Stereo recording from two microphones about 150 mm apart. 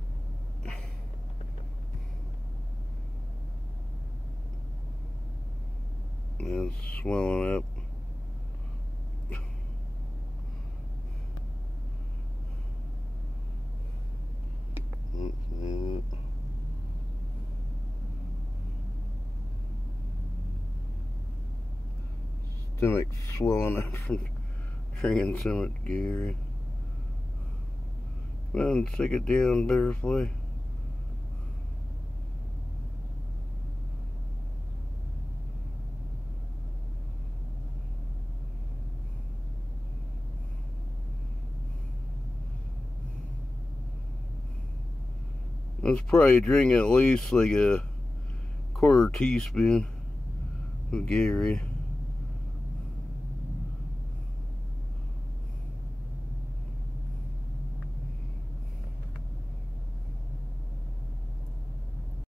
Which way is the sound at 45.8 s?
5° left (ahead or behind).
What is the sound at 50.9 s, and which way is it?
Speech, 5° left (ahead or behind).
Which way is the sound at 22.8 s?
20° left (ahead or behind).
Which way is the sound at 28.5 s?
5° left (ahead or behind).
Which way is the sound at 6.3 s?
5° left (ahead or behind).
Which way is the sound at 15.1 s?
50° left (ahead or behind).